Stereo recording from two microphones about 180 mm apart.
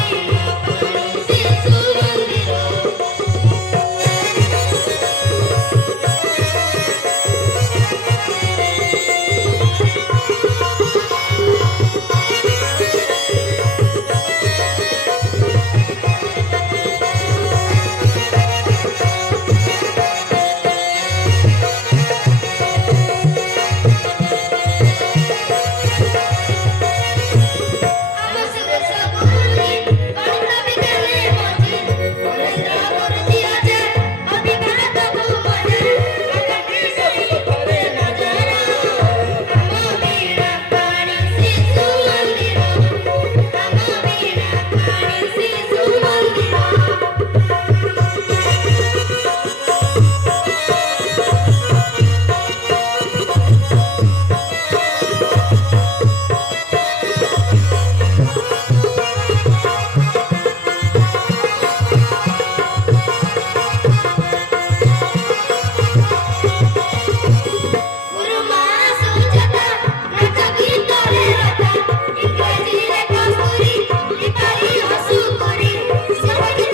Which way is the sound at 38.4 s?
60° right (ahead or behind).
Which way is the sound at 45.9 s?
55° right (ahead or behind).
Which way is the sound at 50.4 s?
60° right (ahead or behind).